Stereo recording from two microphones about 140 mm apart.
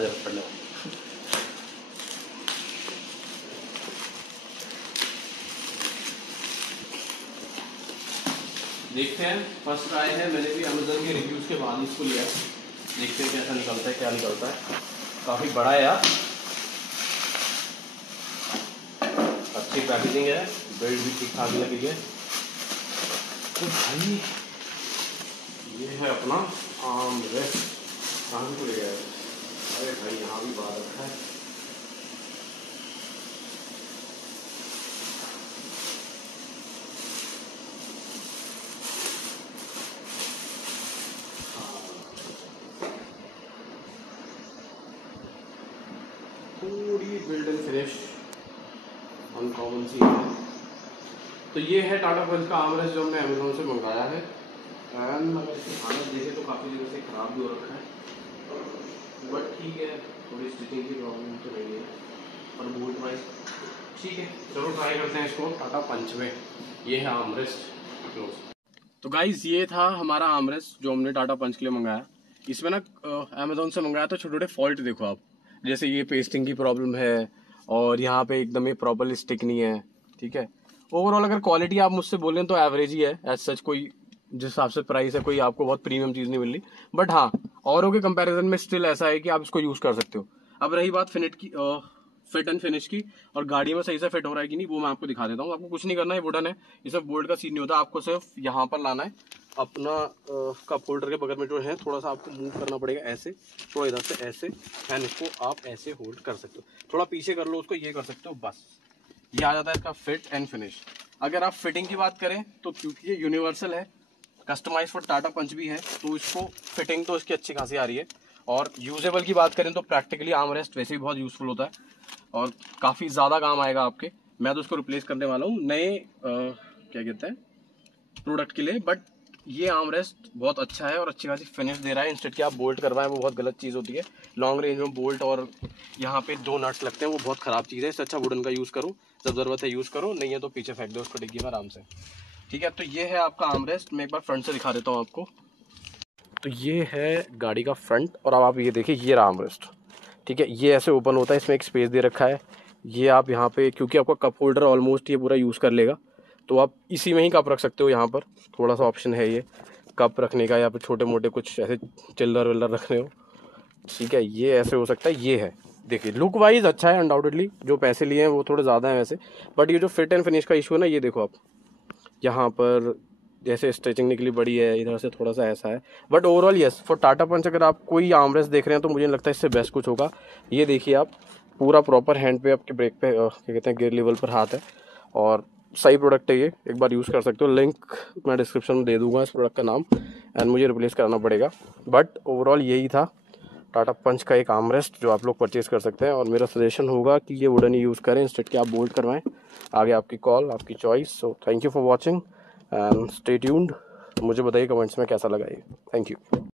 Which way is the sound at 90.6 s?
Centre (ahead or behind).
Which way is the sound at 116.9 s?
5° right (ahead or behind).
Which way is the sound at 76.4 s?
30° left (ahead or behind).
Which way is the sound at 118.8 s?
5° left (ahead or behind).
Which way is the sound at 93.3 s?
5° right (ahead or behind).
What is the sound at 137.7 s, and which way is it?
Speech, 5° left (ahead or behind).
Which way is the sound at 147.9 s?
35° right (ahead or behind).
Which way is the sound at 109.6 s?
10° right (ahead or behind).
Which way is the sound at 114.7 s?
10° right (ahead or behind).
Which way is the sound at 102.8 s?
25° right (ahead or behind).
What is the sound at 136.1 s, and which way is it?
A man's voice, 5° right (ahead or behind).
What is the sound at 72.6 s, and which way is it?
A man's voice, 10° right (ahead or behind).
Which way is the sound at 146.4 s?
5° right (ahead or behind).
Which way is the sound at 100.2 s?
10° right (ahead or behind).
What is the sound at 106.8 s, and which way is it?
Speech, 20° right (ahead or behind).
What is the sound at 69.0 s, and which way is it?
Speech, 10° right (ahead or behind).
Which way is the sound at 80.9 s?
20° left (ahead or behind).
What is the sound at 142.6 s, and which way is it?
Speech, centre (ahead or behind).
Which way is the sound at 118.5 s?
10° right (ahead or behind).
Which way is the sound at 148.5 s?
15° right (ahead or behind).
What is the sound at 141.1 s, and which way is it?
Speech, 20° right (ahead or behind).